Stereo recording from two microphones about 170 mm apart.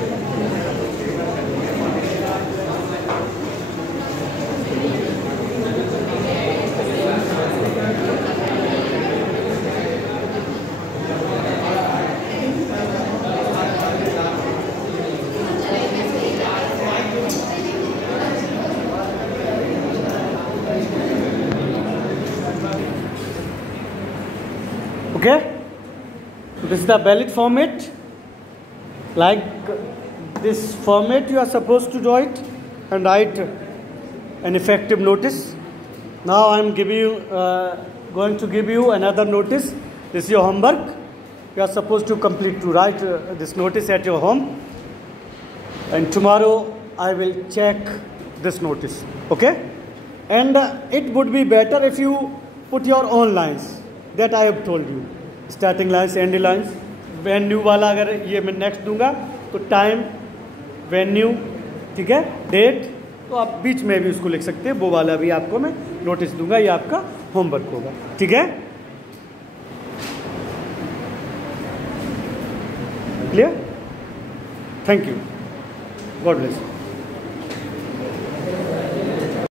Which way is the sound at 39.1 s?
15° right (ahead or behind).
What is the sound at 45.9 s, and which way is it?
A man's voice, 25° right (ahead or behind).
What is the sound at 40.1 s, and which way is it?
A man's voice, 30° right (ahead or behind).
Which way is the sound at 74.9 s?
10° right (ahead or behind).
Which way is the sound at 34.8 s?
25° right (ahead or behind).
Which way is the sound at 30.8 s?
Centre (ahead or behind).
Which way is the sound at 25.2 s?
15° right (ahead or behind).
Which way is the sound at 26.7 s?
10° right (ahead or behind).